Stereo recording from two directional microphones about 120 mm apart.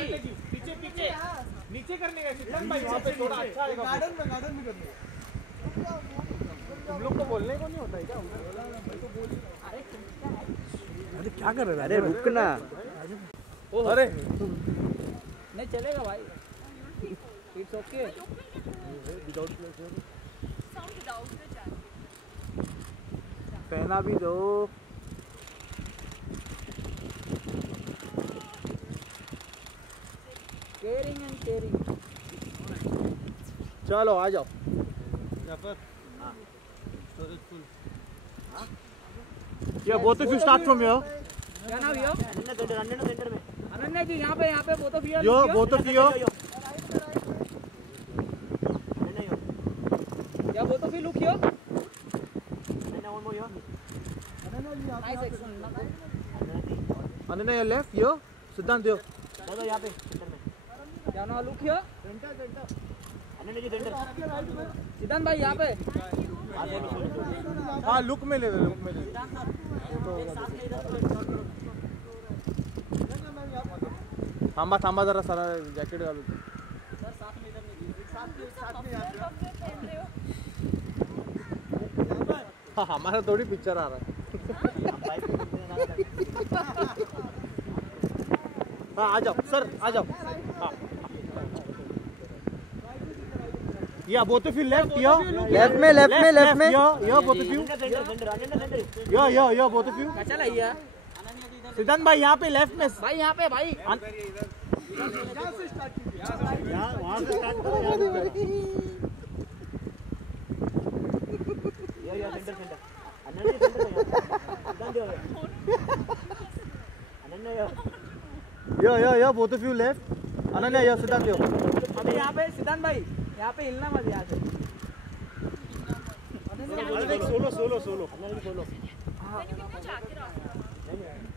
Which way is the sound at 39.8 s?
45° right (ahead or behind).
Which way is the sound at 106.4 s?
35° right (ahead or behind).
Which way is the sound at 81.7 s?
55° right (ahead or behind).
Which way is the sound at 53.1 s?
30° right (ahead or behind).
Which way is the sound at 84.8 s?
40° right (ahead or behind).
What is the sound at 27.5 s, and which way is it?
Vehicle, 40° right (ahead or behind).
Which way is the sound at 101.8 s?
40° right (ahead or behind).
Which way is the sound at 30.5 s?
45° right (ahead or behind).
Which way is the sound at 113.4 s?
30° right (ahead or behind).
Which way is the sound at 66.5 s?
30° right (ahead or behind).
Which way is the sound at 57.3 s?
45° right (ahead or behind).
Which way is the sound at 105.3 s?
25° right (ahead or behind).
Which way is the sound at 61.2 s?
45° right (ahead or behind).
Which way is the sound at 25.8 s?
45° right (ahead or behind).